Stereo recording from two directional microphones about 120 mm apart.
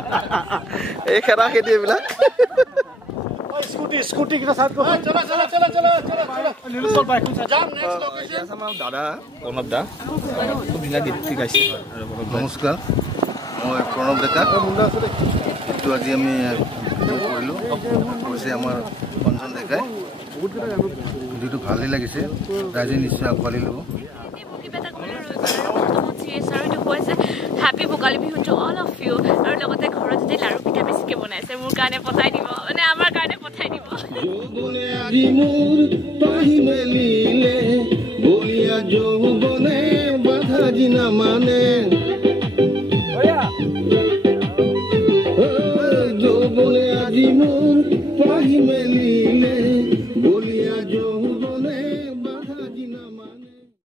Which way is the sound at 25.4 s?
40° left (ahead or behind).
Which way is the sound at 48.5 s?
30° right (ahead or behind).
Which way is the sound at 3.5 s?
45° right (ahead or behind).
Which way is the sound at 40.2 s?
35° right (ahead or behind).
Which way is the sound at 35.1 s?
30° right (ahead or behind).